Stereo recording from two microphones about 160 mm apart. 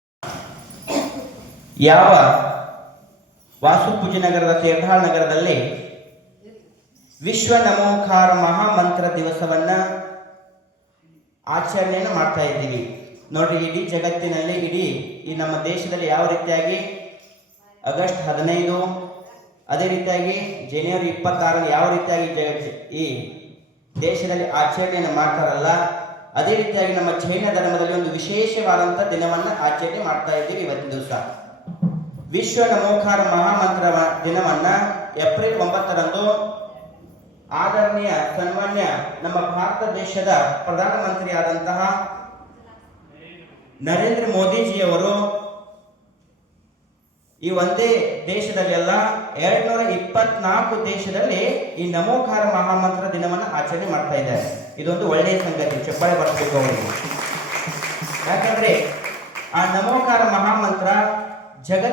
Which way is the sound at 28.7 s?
25° right (ahead or behind).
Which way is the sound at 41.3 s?
15° right (ahead or behind).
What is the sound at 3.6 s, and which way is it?
A man's voice, 20° right (ahead or behind).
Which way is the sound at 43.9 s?
15° right (ahead or behind).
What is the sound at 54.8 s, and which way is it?
A man's voice, 15° right (ahead or behind).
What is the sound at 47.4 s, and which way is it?
A man's voice, 20° right (ahead or behind).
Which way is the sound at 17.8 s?
15° right (ahead or behind).